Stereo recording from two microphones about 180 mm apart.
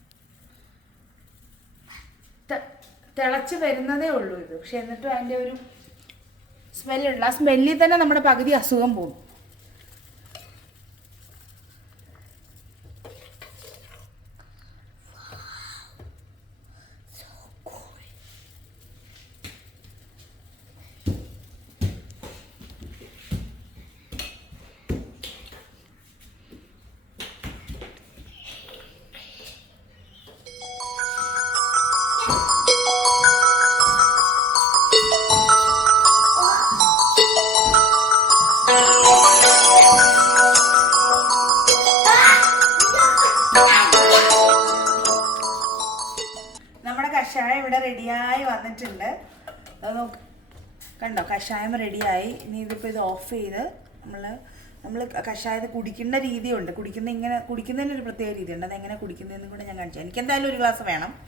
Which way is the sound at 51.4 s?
55° right (ahead or behind).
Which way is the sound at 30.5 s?
Centre (ahead or behind).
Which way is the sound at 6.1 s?
5° left (ahead or behind).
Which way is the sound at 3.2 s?
Centre (ahead or behind).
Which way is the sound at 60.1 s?
55° right (ahead or behind).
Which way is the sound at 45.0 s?
Centre (ahead or behind).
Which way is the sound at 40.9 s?
Centre (ahead or behind).